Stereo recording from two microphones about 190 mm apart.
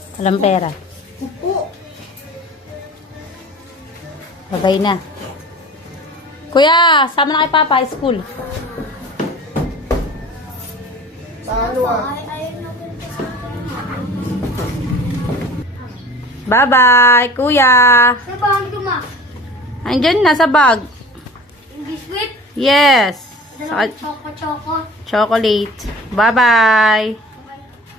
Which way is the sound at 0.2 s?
35° left (ahead or behind).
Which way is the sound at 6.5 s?
25° left (ahead or behind).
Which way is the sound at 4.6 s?
25° left (ahead or behind).